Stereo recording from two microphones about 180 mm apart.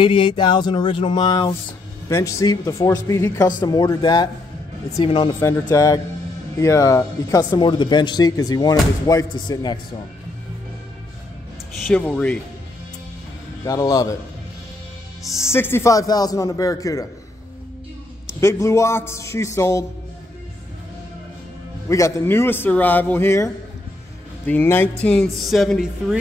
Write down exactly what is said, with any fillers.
eighty-eight thousand original miles. Bench seat with the four-speed. He custom ordered that. It's even on the fender tag. He uh, he custom ordered the bench seat because he wanted his wife to sit next to him. Chivalry. Gotta love it. sixty-five thousand on the Barracuda. Big Blue Ox, she sold. We got the newest arrival here, the nineteen seventy-three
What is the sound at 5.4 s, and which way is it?
A man's voice, 15° left (ahead or behind).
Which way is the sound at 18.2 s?
15° left (ahead or behind).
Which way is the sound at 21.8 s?
15° left (ahead or behind).